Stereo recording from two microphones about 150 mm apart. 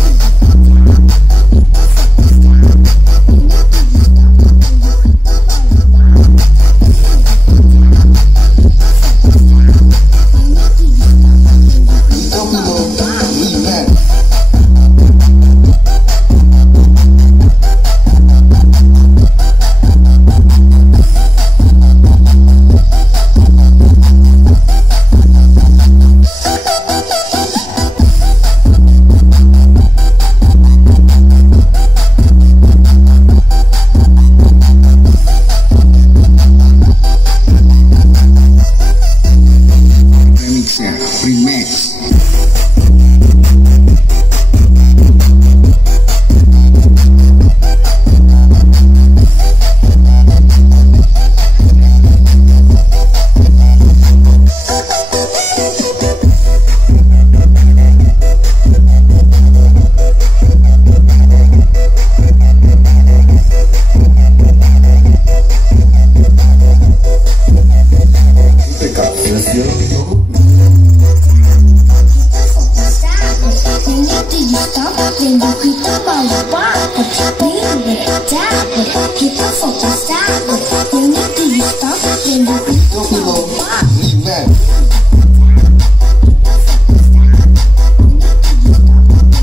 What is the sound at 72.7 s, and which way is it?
Music, 10° right (ahead or behind).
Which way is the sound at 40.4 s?
45° left (ahead or behind).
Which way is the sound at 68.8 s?
60° right (ahead or behind).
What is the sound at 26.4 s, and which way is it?
Music, centre (ahead or behind).